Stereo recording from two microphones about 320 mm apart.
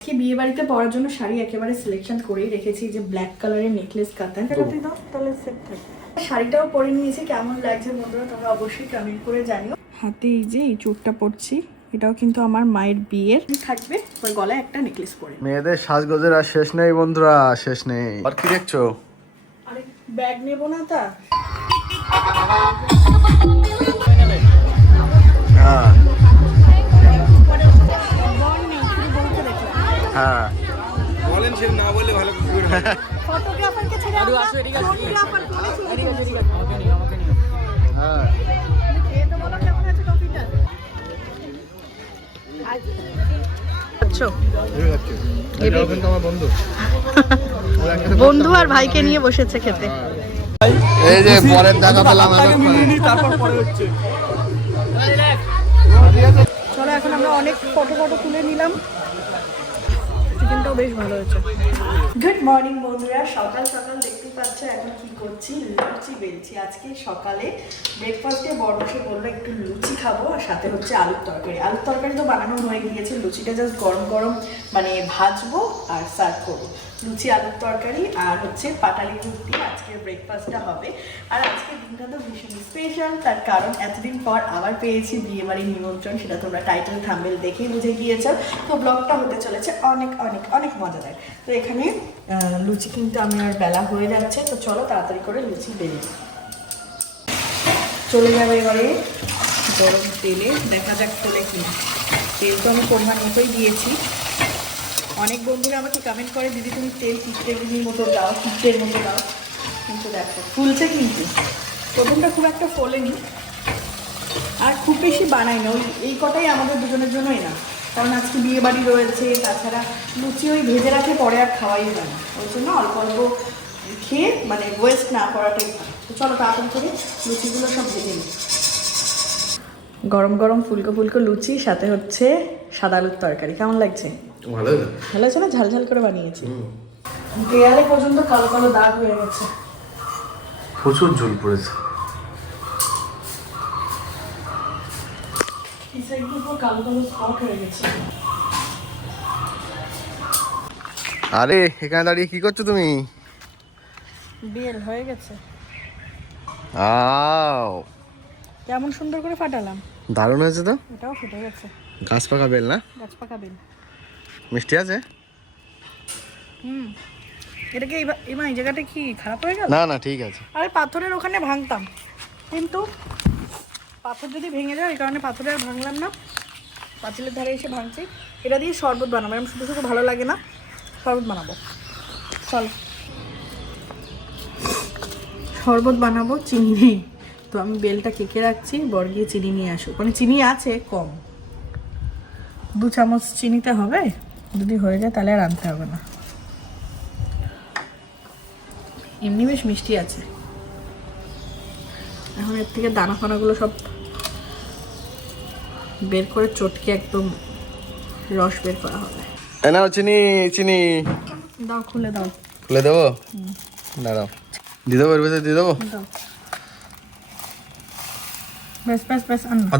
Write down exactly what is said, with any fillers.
কি বিয়ে বাড়িতে পরার জন্য শাড়ি একেবারে সিলেকশন করেই রেখেছি, যে ব্ল্যাক কালারের নেকলেস কাতান দাও তাহলে সেট থাকে। শাড়িটাও পরে নিয়েছি, কেমন লাগছে বন্ধুরা তোমরা অবশ্যই কমেন্ট করে জানিও। হাতে এই যে এই চোরটা পরছি, এটাও কিন্তু আমার মায়ের বিয়ের থাকবে, ওই গলায় একটা নেকলেস পরে। মেয়েদের সাজগোজের আর শেষ নেই বন্ধুরা, শেষ নেই। আর কি দেখছো? আরে ব্যাগ নেব না তা? হ্যাঁ হ্যাঁ বলেন, সে না বলে ভালো করে ফটোগ্রাফারকে ছেড়ে আরো আসো, এদিকে আসো, ফটোগ্রাফার বলেছি এদিকে এদিকে আমাকে নিও আমাকে নিও। হ্যাঁ এই তো বলো কেমন আছে কপিটা? আচ্ছা এই আছে এই কিন্তু আমার বন্ধু বন্ধু আর ভাইকে নিয়ে বসেছে খেতে। এই যে পরের দেখা পেলাম আমি, তারপর পরে হচ্ছে। চলো এখন আমরা অনেক ফটো ফটো তুলে নিলাম, চিকেনটাও বেশ ভালো হয়েছে। গুড মর্নিং বন্ধুরা, সকাল সকাল দেখতেই পাচ্ছ এখন কি করছি, লুচি বেলছি। আজকে সকালে ব্রেকফাস্টে বড় বসে বললো একটু লুচি খাবো, আর সাথে হচ্ছে আলুর তরকারি। আলুর তরকারি তো বানানো হয়ে গিয়েছে, লুচিটা জাস্ট গরম গরম মানে ভাজবো আর সার্ভ করবো। লুচি আলুর তরকারি আর হচ্ছে পাটালি দুধ দিয়ে আজকের ব্রেকফাস্টটা হবে। আর আজকের দিনটা তো ভীষণ স্পেশাল, তার কারণ এতদিন পর আবার পেয়েছি বিয়েবাড়ির নিমন্ত্রণ, সেটা তোমরা টাইটেল থাম্বনেল দেখেই বুঝে গিয়েছ। তো ব্লগটা হতে চলেছে অনেক অনেক অনেক মজাদার। তো এখানে লুচি কিন্তু আমি আর বেলা হয়ে যাচ্ছে, তো চলো তাড়াতাড়ি করে লুচি বেরিয়ে চলে যাবে এবারে গরম তেলে। দেখা যাক তোলে কি, তেল তো আমি পরিমাণ মতোই দিয়েছি। অনেক বন্ধুরা আমাকে কমেন্ট করে দিদি তুমি তেল পিঁপড়ের মতো দাও, পিঁপড়ের মতো দাও, কিন্তু দেখো ফুলছে। কিন্তু প্রথমটা খুব একটা ফোলেনি, আর খুব বেশি বানাই না, ওই এই কটাই আমাদের দুজনের জন্যই না, কারণ আজকে বিয়ে বাড়ি রয়েছে। তাছাড়া লুচি ওই ভেজে রাখে পরে আর খাওয়াই হয় না, ওই জন্য অল্প অল্প খেয়ে মানে ওয়েস্ট না করাটাই ভালো। তো চলো তাড়াতাড়ি করে লুচিগুলো সব ভেজে নিই। গরম গরম ফুলকো ফুলকো লুচি, সাথে হচ্ছে সাদা আলুর তরকারি। কেমন লাগছে? ভালো ভালো আছে না? ঝাল ঝাল করে বানিয়েছি। দেয়ালে পর্যন্ত কালো কালো দাগ হয়ে গেছে, প্রচুর ঝোল পড়েছে। এই সাইডে পুরো কালো কালো স্পট হয়ে গেছে। আরে এখানে দাঁড়িয়ে কি করছো তুমি? বেল হয়ে গেছে। আও কেমন সুন্দর করে ফাটালাম, দারুণ হয়েছে তো। এটাও ফুটে গেছে। গাছ পাকা বেল না? গাছ পাকা বেল। মিষ্টি আছে? হুম। এটা কি এই এই জায়গাটা কি খারাপ হয়ে গেল? না না ঠিক আছে। আরে পাথরের ওখানে ভাঙতাম, কিন্তু পাথর যদি ভেঙে যায় এই কারণে পাথরে আর ভাঙলাম না, পাঁচিলের ধারে এসে ভাঙছি। এটা দিয়ে শরবত বানাবো, এরকম শুধু শুধু ভালো লাগে না, শরবত বানাবো। চল শরবত বানাবো চিনি নেই, তো আমি বেলটা কেকে রাখছি, বর গিয়ে চিনি নিয়ে আসুক। মানে চিনি আছে কম, দু চামচ চিনিতে হবে, যদি হয়ে যায় তাহলে আর আনতে হবে না। এমনি বেশ মিষ্টি আছে। এখন এর থেকে দানা ফানাগুলো সব বের করে চটকে একদম রস বের করা হবে। নাও চিনি, চিনি দাও, খুলে দাও। খুলে দেবো? দাঁড়াও, দিয়ে দেবো, এর ভেতরে দিয়ে দেবো। ব্যাস ব্যাস ব্যাস, আন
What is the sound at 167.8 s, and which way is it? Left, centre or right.
Speech, centre.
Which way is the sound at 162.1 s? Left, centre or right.
Right.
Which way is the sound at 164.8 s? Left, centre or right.
Centre.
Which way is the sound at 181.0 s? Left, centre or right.
Centre.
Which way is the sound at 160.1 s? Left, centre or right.
Centre.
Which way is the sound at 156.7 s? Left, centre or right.
Centre.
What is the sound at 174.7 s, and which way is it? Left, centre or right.
Speech, centre.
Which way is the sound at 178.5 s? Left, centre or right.
Centre.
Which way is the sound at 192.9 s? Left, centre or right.
Centre.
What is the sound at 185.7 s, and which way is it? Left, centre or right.
A woman's voice, centre.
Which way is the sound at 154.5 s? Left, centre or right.
Centre.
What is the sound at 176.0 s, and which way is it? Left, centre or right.
Speech, centre.